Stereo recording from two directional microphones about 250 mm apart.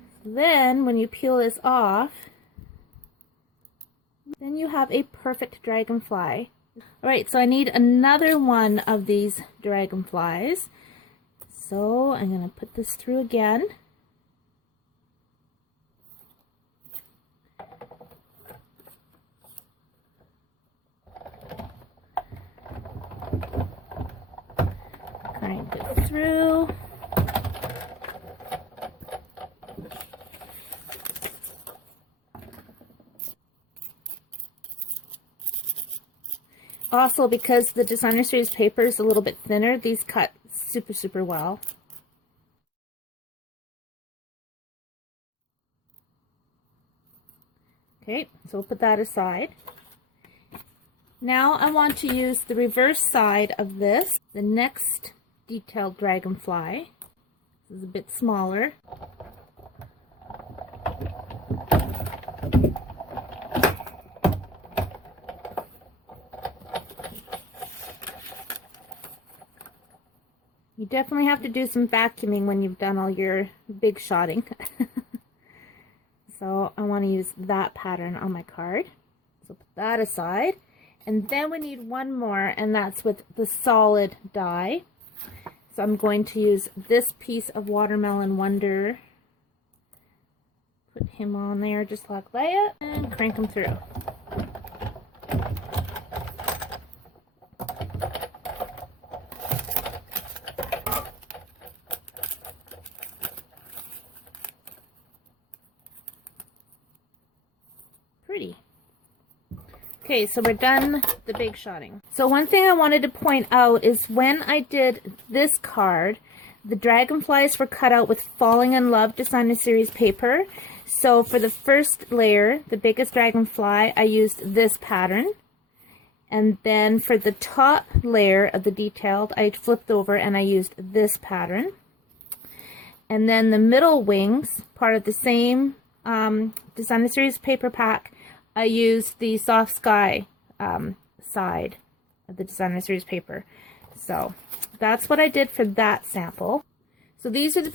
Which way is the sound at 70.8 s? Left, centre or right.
Centre.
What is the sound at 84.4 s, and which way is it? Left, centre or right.
Zipper, centre.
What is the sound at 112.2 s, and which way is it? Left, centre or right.
Speech, centre.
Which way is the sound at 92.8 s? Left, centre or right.
Centre.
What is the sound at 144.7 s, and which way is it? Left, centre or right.
Speech, centre.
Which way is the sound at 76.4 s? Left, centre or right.
Centre.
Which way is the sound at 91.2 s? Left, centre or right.
Left.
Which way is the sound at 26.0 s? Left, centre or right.
Centre.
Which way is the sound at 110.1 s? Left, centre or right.
Centre.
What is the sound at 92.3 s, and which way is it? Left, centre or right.
Speech, centre.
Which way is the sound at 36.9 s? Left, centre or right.
Centre.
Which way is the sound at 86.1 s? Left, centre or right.
Centre.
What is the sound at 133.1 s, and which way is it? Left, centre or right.
Speech, centre.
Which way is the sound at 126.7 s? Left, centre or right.
Centre.